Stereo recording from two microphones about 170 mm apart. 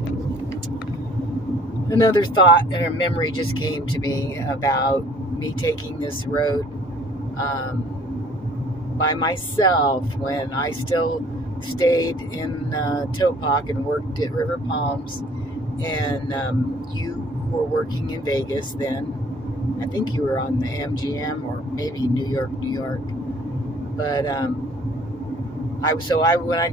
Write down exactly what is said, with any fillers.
Another thought and a memory just came to me about me taking this road um, by myself when I still stayed in uh, Topak and worked at River Palms, and um, you were working in Vegas then. I think you were on the M G M or maybe New York, New York. But um, I so I when I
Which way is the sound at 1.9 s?
25° left (ahead or behind).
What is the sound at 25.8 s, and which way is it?
Speech, 25° left (ahead or behind).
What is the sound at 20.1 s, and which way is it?
Speech, 20° left (ahead or behind).